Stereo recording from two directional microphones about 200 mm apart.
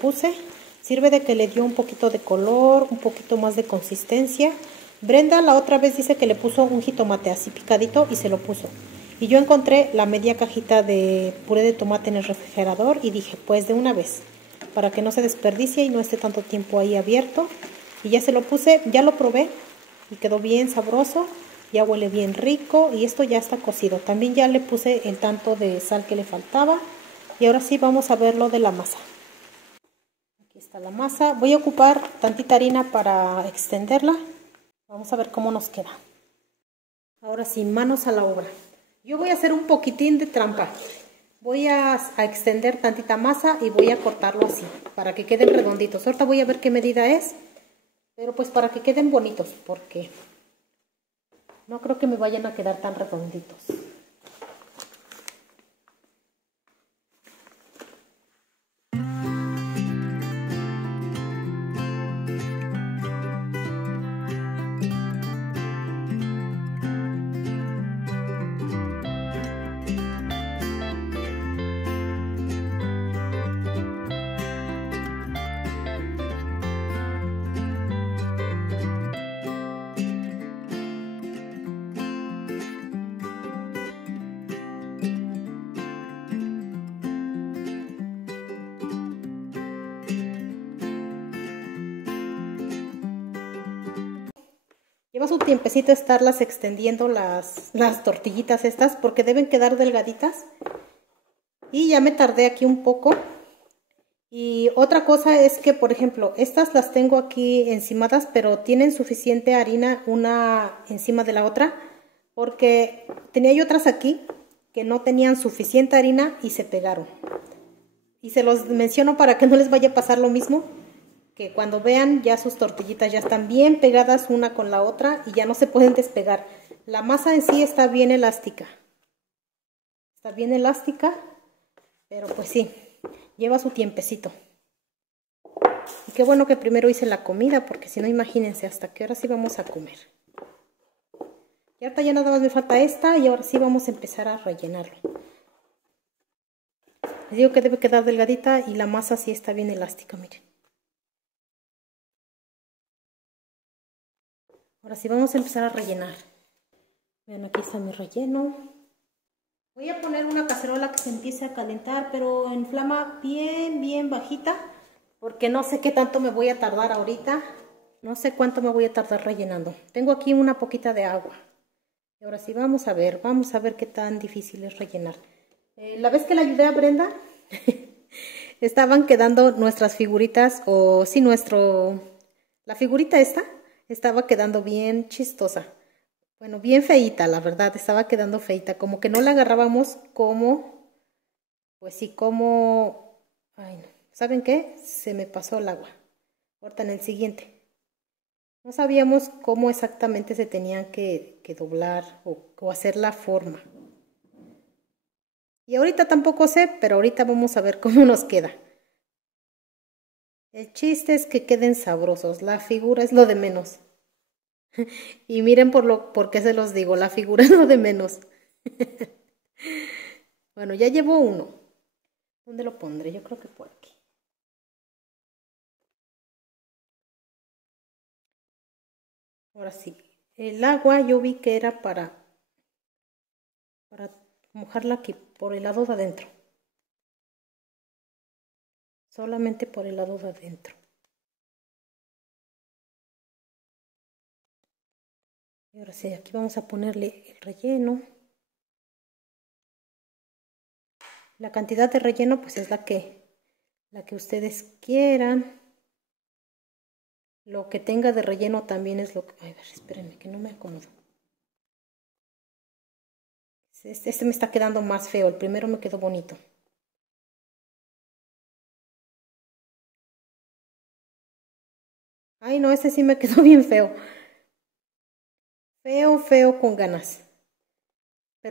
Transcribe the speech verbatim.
puse. Sirve de que le dio un poquito de color, un poquito más de consistencia. Brenda la otra vez dice que le puso un jitomate así picadito y se lo puso. Y yo encontré la media cajita de puré de tomate en el refrigerador y dije, pues de una vez, para que no se desperdicie y no esté tanto tiempo ahí abierto. Y ya se lo puse, ya lo probé y quedó bien sabroso, ya huele bien rico y esto ya está cocido. También ya le puse el tanto de sal que le faltaba y ahora sí vamos a ver lo de la masa. Aquí está la masa, voy a ocupar tantita harina para extenderla. Vamos a ver cómo nos queda. Ahora sí, manos a la obra. Yo voy a hacer un poquitín de trampa. Voy a, a extender tantita masa y voy a cortarlo así, para que queden redonditos. Ahorita voy a ver qué medida es, pero pues para que queden bonitos, porque no creo que me vayan a quedar tan redonditos. Lleva su tiempecito estarlas extendiendo las, las tortillitas estas porque deben quedar delgaditas. Y ya me tardé aquí un poco. Y otra cosa es que, por ejemplo, estas las tengo aquí encimadas, pero tienen suficiente harina una encima de la otra. Porque tenía yo otras aquí que no tenían suficiente harina y se pegaron. Y se los menciono para que no les vaya a pasar lo mismo. Que cuando vean ya sus tortillitas ya están bien pegadas una con la otra y ya no se pueden despegar. La masa en sí está bien elástica. Está bien elástica, pero pues sí, lleva su tiempecito. Y qué bueno que primero hice la comida, porque si no, imagínense hasta qué hora sí vamos a comer. Y ahorita ya nada más me falta esta y ahora sí vamos a empezar a rellenarlo. Les digo que debe quedar delgadita y la masa sí está bien elástica, miren. Ahora sí vamos a empezar a rellenar. Vean, aquí está mi relleno. Voy a poner una cacerola que se empiece a calentar, pero en flama bien, bien bajita. Porque no sé qué tanto me voy a tardar ahorita. No sé cuánto me voy a tardar rellenando. Tengo aquí una poquita de agua. Y ahora sí vamos a ver, vamos a ver qué tan difícil es rellenar. Eh, la vez que le ayudé a Brenda, estaban quedando nuestras figuritas, o sí, nuestro... La figurita esta... Estaba quedando bien chistosa. Bueno, bien feíta, la verdad. Estaba quedando feíta. Como que no la agarrábamos como... Pues sí, como... Ay, no. ¿Saben qué? Se me pasó el agua. Ahorita en el siguiente. No sabíamos cómo exactamente se tenían que, que doblar o, o hacer la forma. Y ahorita tampoco sé, pero ahorita vamos a ver cómo nos queda. El chiste es que queden sabrosos, la figura es lo de menos. Y miren por lo por qué se los digo, la figura es lo de menos. Bueno, ya llevo uno. ¿Dónde lo pondré? Yo creo que por aquí. Ahora sí, el agua yo vi que era para, para mojarla aquí, por el lado de adentro. Solamente por el lado de adentro. Y ahora sí, aquí vamos a ponerle el relleno. La cantidad de relleno pues es la que, la que ustedes quieran. Lo que tenga de relleno también es lo que... Ay, a ver, espérenme que no me acomodo. Este, este me está quedando más feo, el primero me quedó bonito. Ay, no, este sí me quedó bien feo. Feo, feo con ganas. Pero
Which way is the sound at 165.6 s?
15° right (ahead or behind).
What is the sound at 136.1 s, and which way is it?
A woman's voice, 55° right (ahead or behind).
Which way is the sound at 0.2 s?
35° right (ahead or behind).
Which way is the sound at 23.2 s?
40° right (ahead or behind).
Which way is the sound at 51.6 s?
30° right (ahead or behind).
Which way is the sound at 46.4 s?
55° right (ahead or behind).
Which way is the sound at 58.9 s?
Centre (ahead or behind).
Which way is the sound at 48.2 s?
45° right (ahead or behind).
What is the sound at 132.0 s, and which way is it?
A woman's voice, 55° right (ahead or behind).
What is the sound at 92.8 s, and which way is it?
Music, centre (ahead or behind).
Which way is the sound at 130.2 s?
50° right (ahead or behind).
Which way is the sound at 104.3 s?
55° right (ahead or behind).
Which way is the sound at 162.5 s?
30° left (ahead or behind).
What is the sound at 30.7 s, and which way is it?
Speech, 40° right (ahead or behind).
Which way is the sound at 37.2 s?
50° right (ahead or behind).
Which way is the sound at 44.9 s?
50° right (ahead or behind).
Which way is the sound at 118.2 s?
55° right (ahead or behind).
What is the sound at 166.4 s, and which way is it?
Speech, 50° right (ahead or behind).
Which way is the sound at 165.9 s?
30° right (ahead or behind).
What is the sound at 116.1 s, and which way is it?
A woman's voice, 55° right (ahead or behind).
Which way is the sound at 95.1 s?
55° right (ahead or behind).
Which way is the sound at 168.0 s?
55° right (ahead or behind).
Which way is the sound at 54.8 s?
15° right (ahead or behind).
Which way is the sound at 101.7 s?
60° right (ahead or behind).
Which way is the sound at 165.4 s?
Centre (ahead or behind).